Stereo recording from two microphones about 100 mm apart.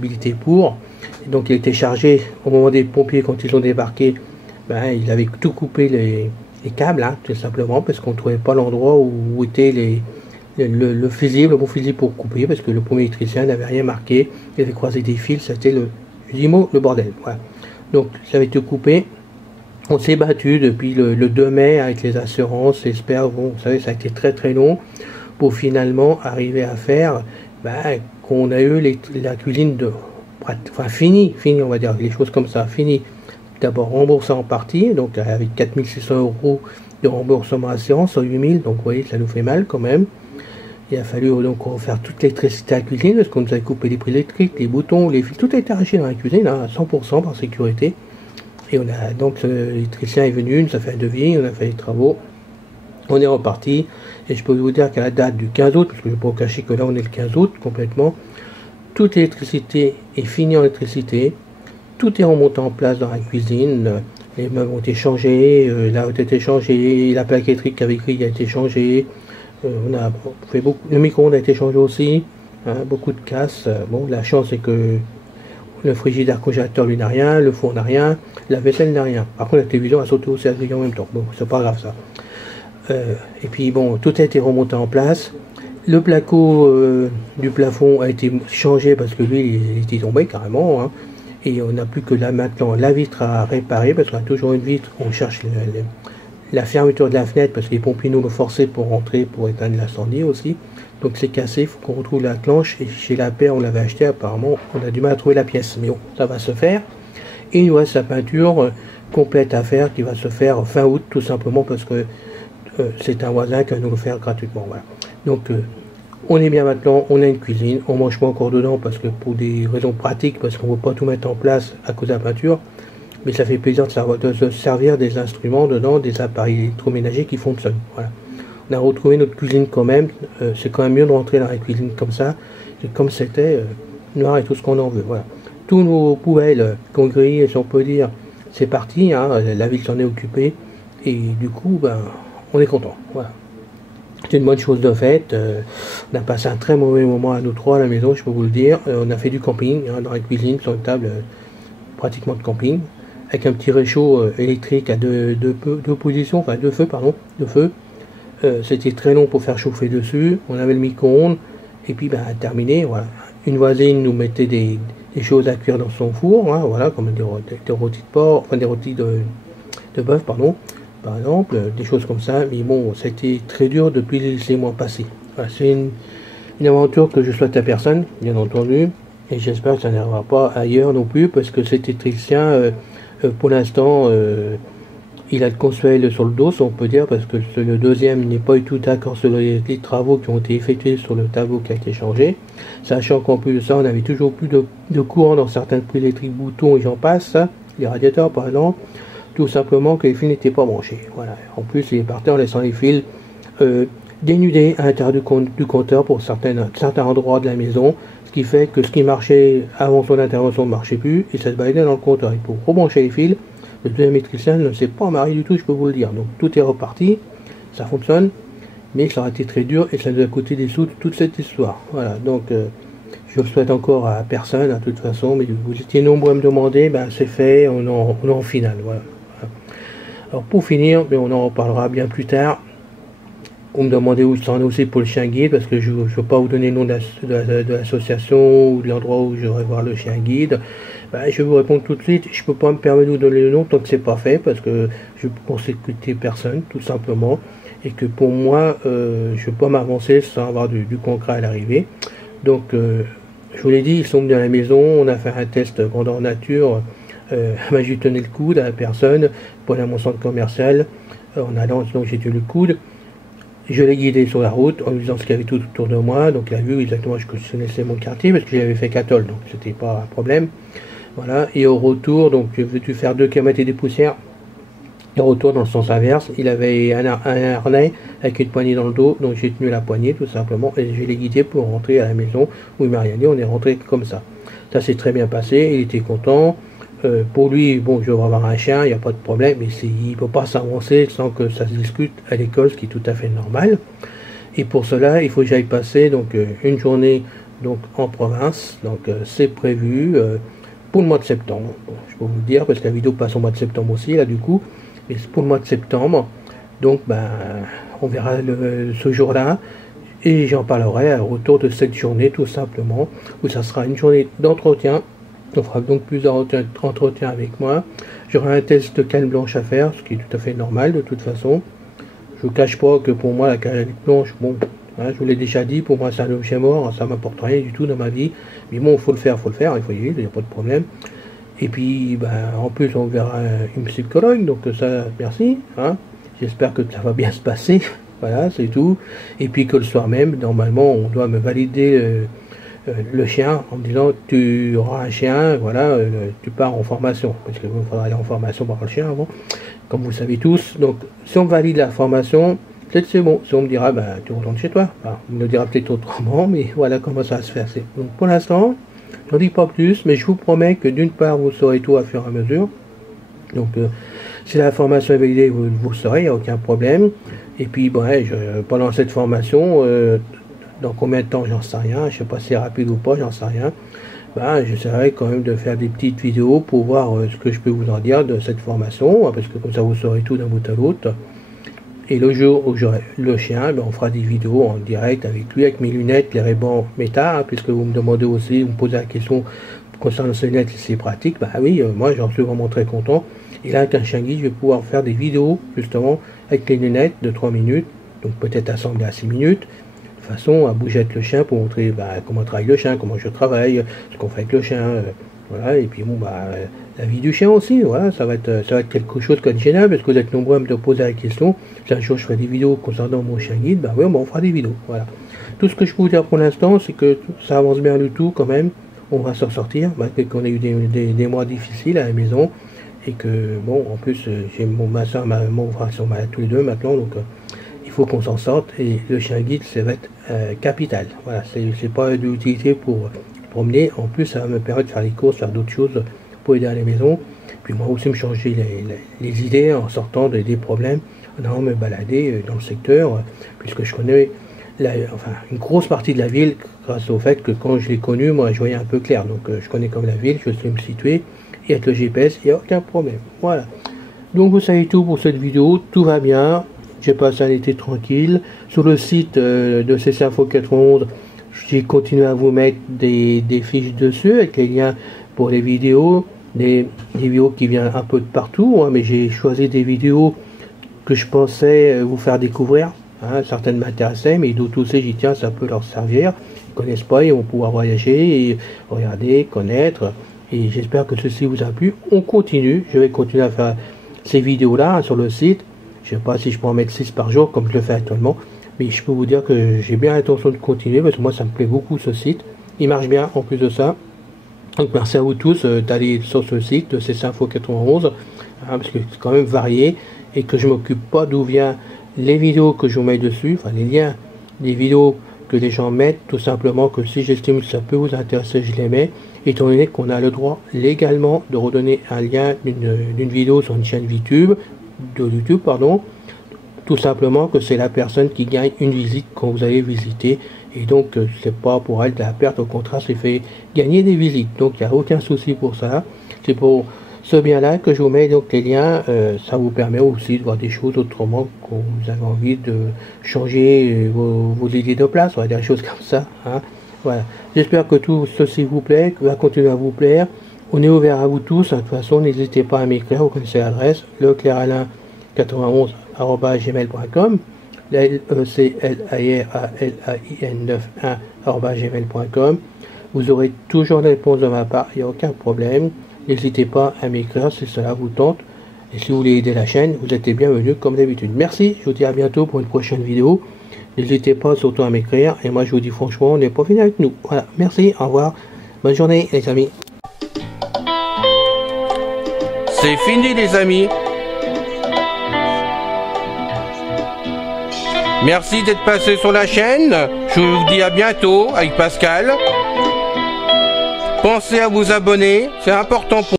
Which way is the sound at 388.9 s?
20° left (ahead or behind).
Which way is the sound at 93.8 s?
30° left (ahead or behind).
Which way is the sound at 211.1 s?
30° left (ahead or behind).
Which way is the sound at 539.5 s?
30° left (ahead or behind).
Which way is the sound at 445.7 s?
20° left (ahead or behind).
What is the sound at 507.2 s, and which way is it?
Speech, 45° left (ahead or behind).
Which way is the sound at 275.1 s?
35° left (ahead or behind).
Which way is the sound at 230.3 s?
20° left (ahead or behind).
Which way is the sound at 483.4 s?
20° left (ahead or behind).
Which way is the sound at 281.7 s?
25° left (ahead or behind).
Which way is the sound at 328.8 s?
20° left (ahead or behind).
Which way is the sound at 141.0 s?
30° left (ahead or behind).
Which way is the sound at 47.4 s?
25° left (ahead or behind).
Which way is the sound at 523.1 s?
35° left (ahead or behind).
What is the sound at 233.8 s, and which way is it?
Speech, 25° left (ahead or behind).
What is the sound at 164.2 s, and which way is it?
Speech, 35° left (ahead or behind).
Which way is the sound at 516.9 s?
30° left (ahead or behind).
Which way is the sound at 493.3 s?
40° left (ahead or behind).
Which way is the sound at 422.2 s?
20° left (ahead or behind).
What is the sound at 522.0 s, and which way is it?
Speech, 30° left (ahead or behind).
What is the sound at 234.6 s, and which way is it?
Speech, 20° left (ahead or behind).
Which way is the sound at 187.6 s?
35° left (ahead or behind).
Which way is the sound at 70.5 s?
30° left (ahead or behind).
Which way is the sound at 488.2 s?
35° left (ahead or behind).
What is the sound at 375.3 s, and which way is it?
Speech, 20° left (ahead or behind).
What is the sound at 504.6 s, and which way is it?
Speech, 35° left (ahead or behind).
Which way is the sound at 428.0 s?
20° left (ahead or behind).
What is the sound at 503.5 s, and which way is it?
Speech, 20° left (ahead or behind).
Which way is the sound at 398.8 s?
20° left (ahead or behind).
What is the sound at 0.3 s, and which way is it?
Speech, 25° left (ahead or behind).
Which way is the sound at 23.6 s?
25° left (ahead or behind).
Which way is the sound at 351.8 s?
20° left (ahead or behind).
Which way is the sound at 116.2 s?
30° left (ahead or behind).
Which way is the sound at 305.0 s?
20° left (ahead or behind).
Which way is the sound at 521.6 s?
45° left (ahead or behind).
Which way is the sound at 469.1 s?
25° left (ahead or behind).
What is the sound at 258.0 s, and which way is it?
Speech, 20° left (ahead or behind).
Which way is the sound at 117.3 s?
30° left (ahead or behind).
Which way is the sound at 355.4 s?
35° left (ahead or behind).